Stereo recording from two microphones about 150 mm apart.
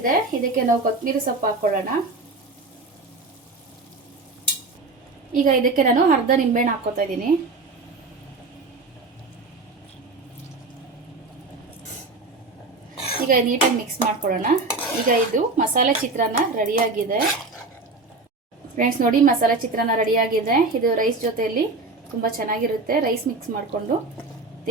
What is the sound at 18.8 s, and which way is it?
A woman's voice, 65° right (ahead or behind).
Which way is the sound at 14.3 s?
65° right (ahead or behind).